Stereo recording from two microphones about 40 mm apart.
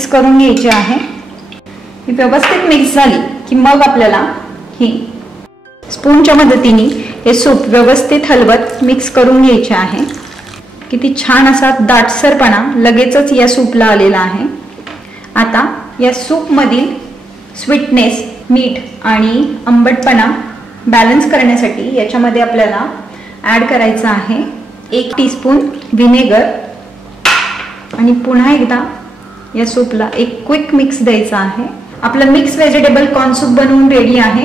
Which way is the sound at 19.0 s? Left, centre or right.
Left.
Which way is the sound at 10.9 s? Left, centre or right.
Left.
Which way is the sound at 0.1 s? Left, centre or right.
Left.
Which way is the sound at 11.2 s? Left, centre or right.
Left.